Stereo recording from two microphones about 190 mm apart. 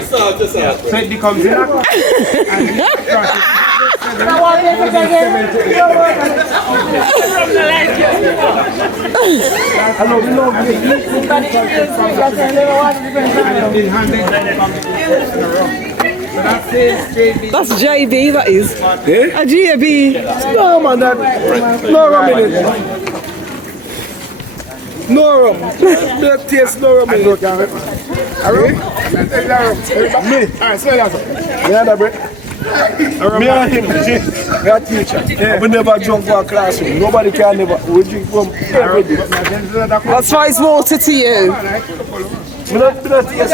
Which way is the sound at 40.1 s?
10° right (ahead or behind).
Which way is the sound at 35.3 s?
15° right (ahead or behind).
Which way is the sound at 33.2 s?
Centre (ahead or behind).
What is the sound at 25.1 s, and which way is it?
Speech, 65° right (ahead or behind).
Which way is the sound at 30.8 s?
40° left (ahead or behind).